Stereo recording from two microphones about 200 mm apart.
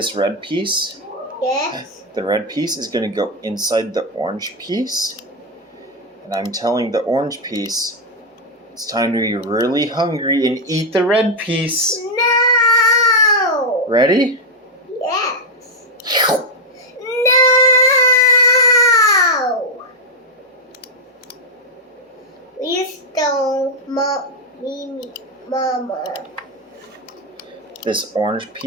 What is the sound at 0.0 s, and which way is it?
Speech, 25° right (ahead or behind).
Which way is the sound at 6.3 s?
20° right (ahead or behind).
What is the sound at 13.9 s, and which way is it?
Speech, 20° right (ahead or behind).